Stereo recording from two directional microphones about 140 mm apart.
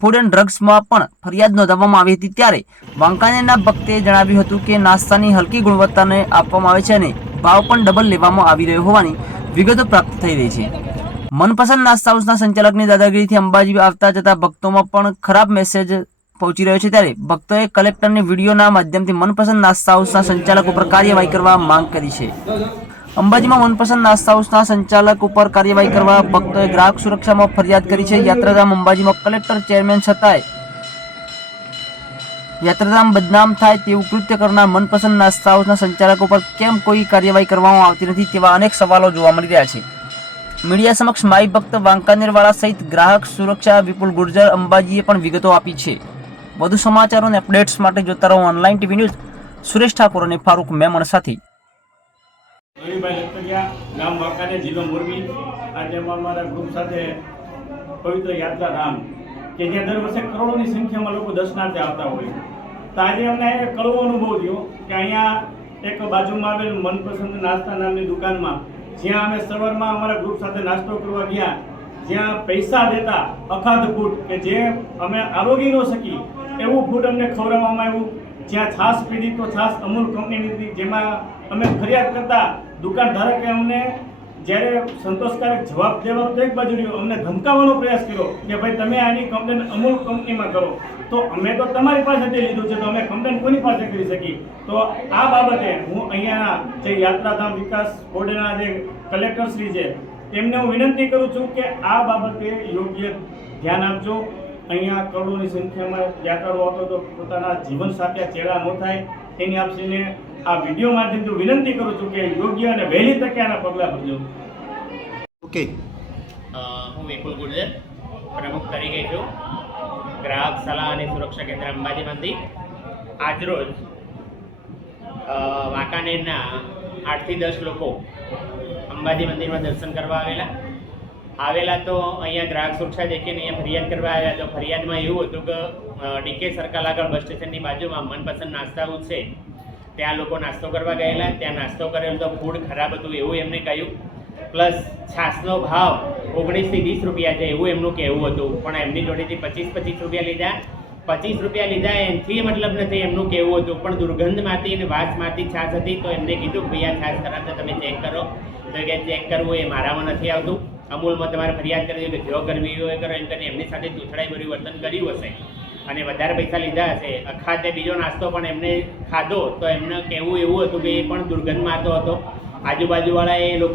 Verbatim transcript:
Food and ડ્રગ્સમાં પણ ફરિયાદ નોંધવામાં આવી હતી ત્યારે વાંકાનેરના ભક્તે જણાવ્યું હતું કે નાસ્તાની હલકી ગુણવત્તાને આપવામાં આવે છે અને ભાવ પણ ડબલ લેવામાં આવી રહ્યો હોવાની વિગતો પ્રાપ્ત થઈ રહી છે। મનપસંદ નાસ્તા હાઉસના સંચાલકની દાદાગીરીથી અંબાજી આવતા જતા ભક્તોમાં પણ ખરાબ મેસેજ પહોંચી રહ્યો છે ત્યારે ભક્તોએ કલેક્ટરને વિડીયોના માધ્યમથી મનપસંદ નાસ્તા હાઉસના સંચાલક ઉપર કાર્યવાહી કરવા માંગ કરી છે। અંબાજીમાં મનપસંદ નાસ્તા હાઉસના સંચાલક ઉપર કાર્યવાહી કરવા ભક્તોએ ગ્રાહક સુરક્ષામાં ફરિયાદ કરી છે। યાત્રાધામ અંબાજીમાં કલેક્ટર ચેરમેન છતાંય યાત્રાધામ બદનામ થાય તેવું કૃત્ય કરનાર મનપસંદ નાસ્તા હાઉસના સંચાલકો પર કેમ કોઈ કાર્યવાહી કરવામાં આવતી નથી તેવા અનેક સવાલો જોવા મળી રહ્યા છે। મીડિયા સમક્ષ માઈ ભક્ત વાંકાનેરવાળા સહિત ગ્રાહક સુરક્ષા વિપુલ ગુર્જર અંબાજીએ પણ વિગતો આપી છે। વધુ સમાચારો અને અપડેટ્સ માટે જોતા રહો online TV news. Suresh Thakor અને ફારૂક મેમણ સાથે રવિભાઈ લખતરિયા, ગામ વાંકાનેર, જિલ્લો મોરબી। આજે અમારા ગ્રુપ સાથે પવિત્ર યાત્રાધામ કે જ્યાં દર વર્ષે કરોડોની સંખ્યામાં લોકો દર્શનાર્થે આવતા હોય, તો આજે અમને એક કડવો અનુભવ થયો કે અહીંયા એક બાજુમાં આવેલ મનપસંદ નાસ્તા નામની દુકાનમાં જ્યાં અમે સવારમાં અમારા ગ્રુપ સાથે નાસ્તો કરવા ગયા, જ્યાં પૈસા દેતા અખાધ ફૂડ કે જે અમે આરોગી ન શકી એવું ફૂડ અમને ખવડાવવામાં આવ્યું। જ્યાં છાશ પીધી તો છાશ અમૂલ કંપનીની હતી, જેમાં અમે ફરિયાદ કરતા દુકાન ધારકે અમને જ્યારે સંતોષકારક જવાબ દેવાનો તો એક બાજુ રહ્યો, અમને ધમકાવવાનો પ્રયાસ કર્યો કે ભાઈ તમે આની કમ્પ્લેન અમૂલ કંપનીમાં કરો। તો અમે તો તમારી પાસેથી લીધું છે તો અમે કમ્પ્લેન કોની પાસે કરી શકી? તો આ બાબતે હું અહીંયાના જે યાત્રાધામ વિકાસ બોર્ડના જે કલેક્ટરશ્રી છે તેમને હું વિનંતી કરું છું કે આ બાબતે યોગ્ય ધ્યાન આપજો। અહીંયા કરોડોની સંખ્યામાં યાત્રાળુ આવતો તો પોતાના જીવન સાથે ચેડા ન થાય તેની આપસીને આ વિડીયો માધ્યમથી વિનંતી કરું છું કે યોગ્ય અને વહેલી તકે આના પગલાં ભરજો। ઓકે, હું વિપુલ ગુર્જર પ્રમુખ તરીકે છું ગ્રાહક સલાહ અને સુરક્ષા કેન્દ્ર અંબાજીમાંથી। આજરોજ વાંકાનેરના આઠથી દસ લોકો અંબાજી મંદિરમાં દર્શન કરવા આવેલા આવેલા તો અહીંયા ગ્રાહક સુરક્ષા દેખીને અહીંયા ફરિયાદ કરવા આવ્યા। તો ફરિયાદમાં એવું હતું કે ડીકે સર્કલ આગળ બસ સ્ટેશનની બાજુમાં મનપસંદ નાસ્તા હાઉસ છે, ત્યાં લોકો નાસ્તો કરવા ગયેલા, ત્યાં નાસ્તો કરેલો તો ફૂડ ખરાબ હતું એવું એમને કહ્યું, પ્લસ છાશનો ભાવ ઓગણીસથી વીસ રૂપિયા છે એવું એમનું કહેવું હતું, પણ એમની જોડેથી પચીસ પચીસ રૂપિયા લીધા પચીસ રૂપિયા લીધા એનાથી મતલબ નથી એમનું કહેવું હતું, પણ દુર્ગંધમાંથી અને વાસમાંથી છાશ હતી તો એમને કીધું ભાઈ આ છાશ ખરાબ છે તમે ચેક કરો, તો કે ચેક કરવું એ મારામાં નથી આવતું, અમૂલમાં તમારે ફરિયાદ કરવી હોય કે જો કરવી હોય કરો એમ કરીને એમની સાથે તૂછડાઈ ભર્યું વર્તન કર્યું હશે અને વધારે પૈસા લીધા હશે। અખાતે બીજો નાસ્તો પણ એમને ખાધો તો એમને કહેવું એવું હતું કે એ પણ દુર્ગંધમાં આવતો હતો। આજુબાજુવાળા એ લોકો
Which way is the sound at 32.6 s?
15° left (ahead or behind).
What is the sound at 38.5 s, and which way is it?
A man's voice, 15° left (ahead or behind).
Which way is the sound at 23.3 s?
15° left (ahead or behind).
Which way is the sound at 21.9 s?
15° left (ahead or behind).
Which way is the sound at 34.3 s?
10° left (ahead or behind).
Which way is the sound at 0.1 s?
15° left (ahead or behind).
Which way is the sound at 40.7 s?
10° left (ahead or behind).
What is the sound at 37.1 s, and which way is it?
A man's voice, 15° left (ahead or behind).